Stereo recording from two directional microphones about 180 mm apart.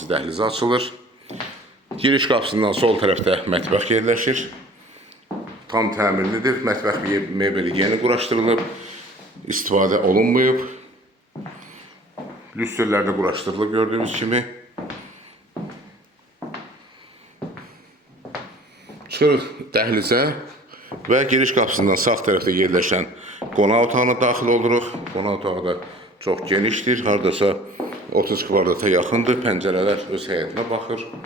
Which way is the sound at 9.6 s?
50° right (ahead or behind).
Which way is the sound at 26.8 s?
45° right (ahead or behind).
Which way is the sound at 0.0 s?
35° right (ahead or behind).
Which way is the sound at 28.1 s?
55° right (ahead or behind).